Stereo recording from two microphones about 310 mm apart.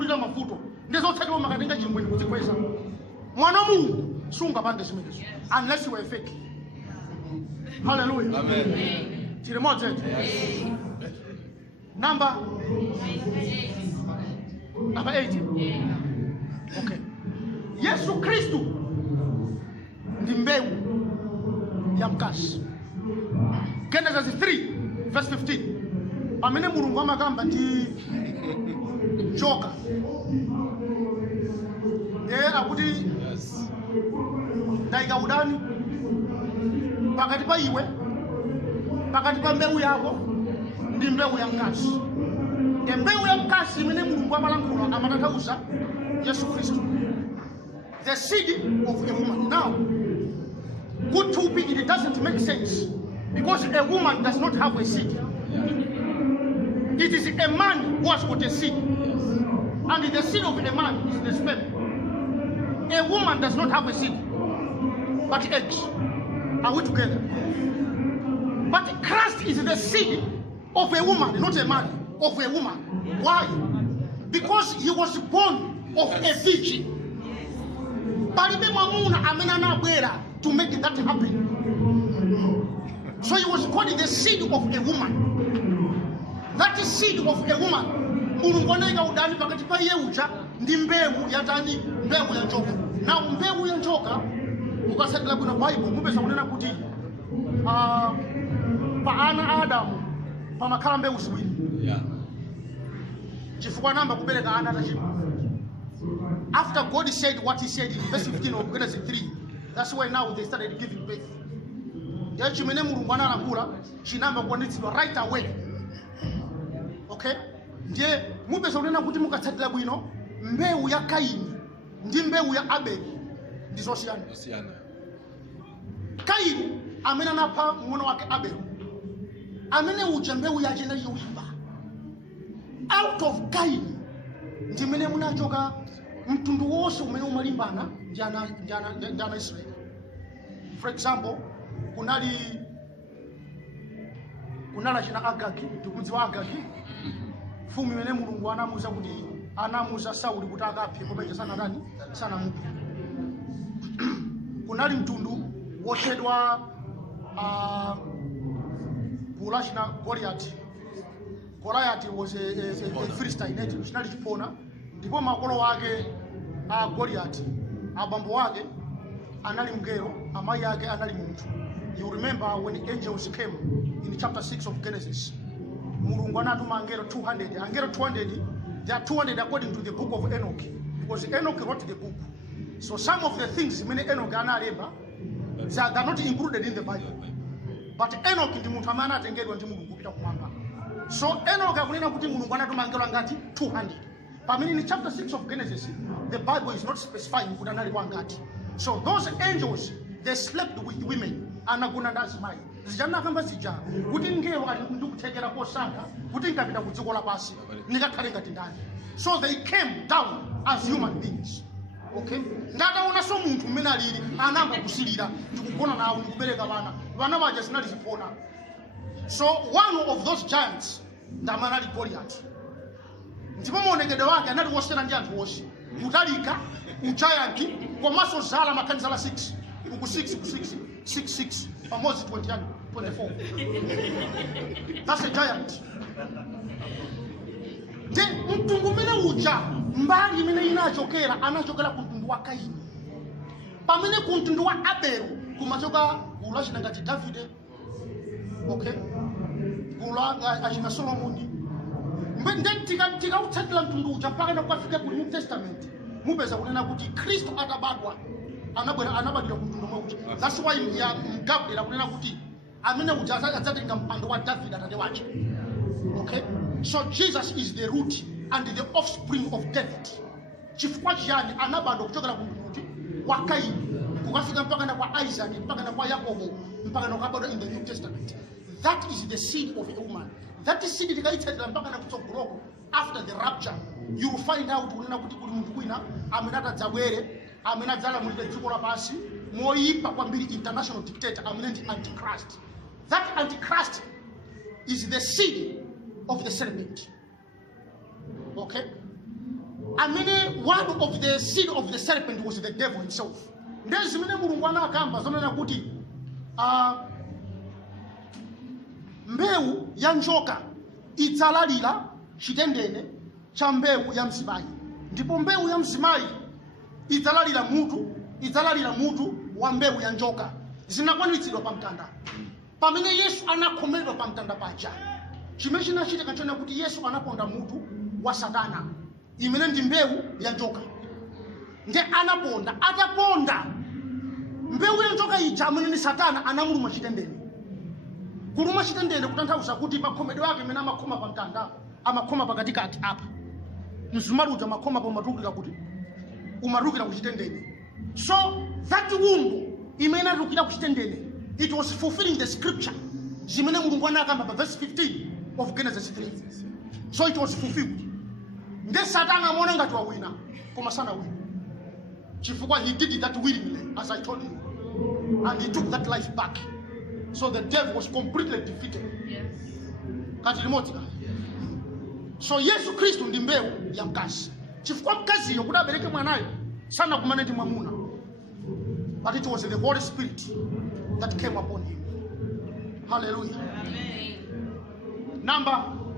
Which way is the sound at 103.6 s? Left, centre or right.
Centre.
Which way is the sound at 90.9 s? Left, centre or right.
Centre.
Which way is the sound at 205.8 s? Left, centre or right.
Centre.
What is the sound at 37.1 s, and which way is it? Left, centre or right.
A man's voice, centre.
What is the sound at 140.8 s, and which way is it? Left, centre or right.
A man's voice, centre.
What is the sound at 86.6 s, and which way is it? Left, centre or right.
A man's voice, centre.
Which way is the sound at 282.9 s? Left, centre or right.
Centre.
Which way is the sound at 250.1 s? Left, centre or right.
Centre.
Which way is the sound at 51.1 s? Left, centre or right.
Centre.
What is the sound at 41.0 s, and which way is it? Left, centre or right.
A man's voice, centre.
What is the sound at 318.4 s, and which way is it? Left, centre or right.
A man's voice, centre.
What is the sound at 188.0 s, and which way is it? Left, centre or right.
A man's voice, centre.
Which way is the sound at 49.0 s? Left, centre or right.
Centre.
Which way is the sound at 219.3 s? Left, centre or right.
Centre.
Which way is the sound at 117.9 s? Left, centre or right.
Centre.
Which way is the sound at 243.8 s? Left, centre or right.
Centre.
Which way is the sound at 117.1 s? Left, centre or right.
Centre.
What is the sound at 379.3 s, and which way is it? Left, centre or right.
A man's voice, centre.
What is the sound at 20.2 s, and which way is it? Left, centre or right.
A man's voice, centre.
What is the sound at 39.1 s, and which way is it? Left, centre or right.
A man's voice, centre.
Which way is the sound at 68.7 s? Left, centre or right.
Centre.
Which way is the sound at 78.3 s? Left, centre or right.
Centre.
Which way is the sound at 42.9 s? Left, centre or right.
Centre.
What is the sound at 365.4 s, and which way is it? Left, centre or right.
A man's voice, centre.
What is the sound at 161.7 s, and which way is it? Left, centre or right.
A man's voice, centre.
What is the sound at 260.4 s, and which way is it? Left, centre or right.
A man's voice, centre.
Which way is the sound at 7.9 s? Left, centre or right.
Centre.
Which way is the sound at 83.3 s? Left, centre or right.
Centre.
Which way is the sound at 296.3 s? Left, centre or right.
Centre.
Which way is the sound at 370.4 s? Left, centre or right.
Centre.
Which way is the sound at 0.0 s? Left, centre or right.
Centre.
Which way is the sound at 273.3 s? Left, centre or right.
Centre.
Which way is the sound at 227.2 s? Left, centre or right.
Centre.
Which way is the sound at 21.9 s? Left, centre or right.
Centre.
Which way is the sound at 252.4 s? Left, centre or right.
Centre.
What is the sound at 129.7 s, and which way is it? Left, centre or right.
A man's voice, centre.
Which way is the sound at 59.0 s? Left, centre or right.
Centre.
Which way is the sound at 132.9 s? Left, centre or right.
Centre.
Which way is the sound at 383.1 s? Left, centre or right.
Centre.